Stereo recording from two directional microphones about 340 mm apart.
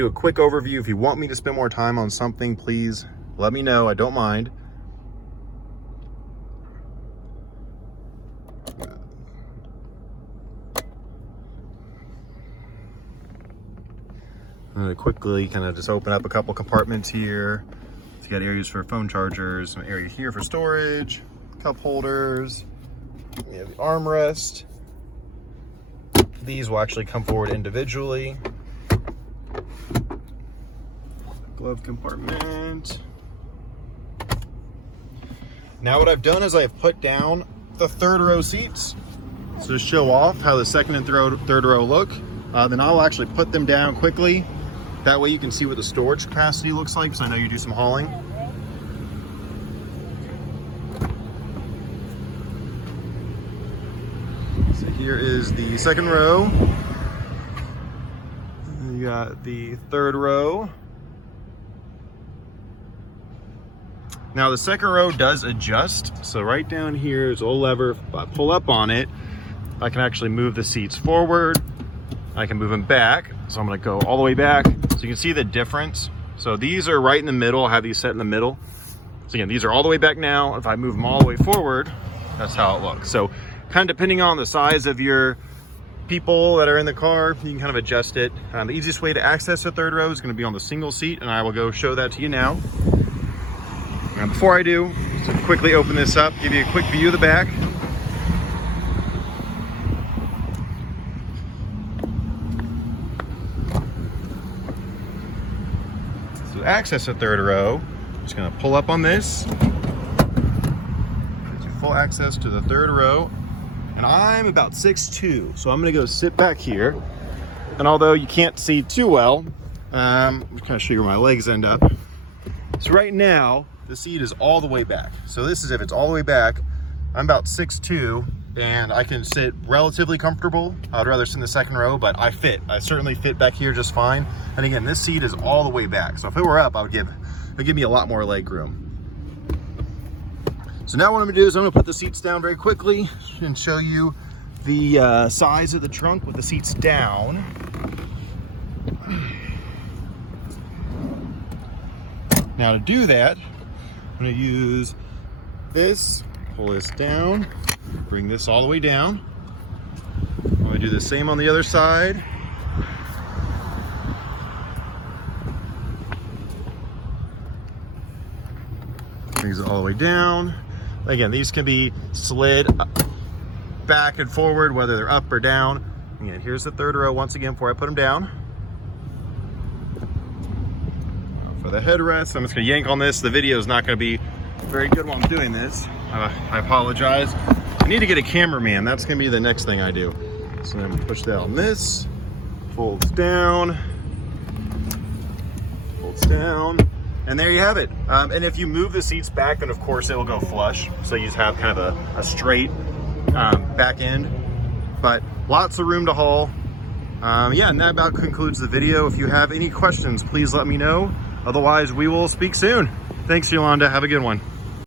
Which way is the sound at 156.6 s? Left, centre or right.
Right.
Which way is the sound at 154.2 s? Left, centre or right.
Centre.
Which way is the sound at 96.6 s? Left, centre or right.
Left.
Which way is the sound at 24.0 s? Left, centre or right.
Centre.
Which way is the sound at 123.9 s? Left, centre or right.
Centre.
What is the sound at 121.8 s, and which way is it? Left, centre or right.
Speech, centre.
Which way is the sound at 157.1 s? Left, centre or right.
Centre.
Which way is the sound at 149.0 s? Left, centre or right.
Centre.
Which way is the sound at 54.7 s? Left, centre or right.
Centre.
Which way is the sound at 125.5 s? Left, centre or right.
Centre.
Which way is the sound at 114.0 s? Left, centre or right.
Right.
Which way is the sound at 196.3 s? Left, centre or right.
Centre.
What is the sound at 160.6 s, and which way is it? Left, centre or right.
Speech, centre.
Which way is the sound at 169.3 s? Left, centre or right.
Centre.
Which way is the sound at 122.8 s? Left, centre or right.
Right.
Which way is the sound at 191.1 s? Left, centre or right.
Centre.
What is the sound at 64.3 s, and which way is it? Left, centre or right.
Speech, centre.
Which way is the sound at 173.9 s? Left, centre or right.
Centre.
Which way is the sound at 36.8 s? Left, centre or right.
Centre.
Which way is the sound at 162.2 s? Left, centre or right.
Right.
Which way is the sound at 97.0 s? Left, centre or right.
Centre.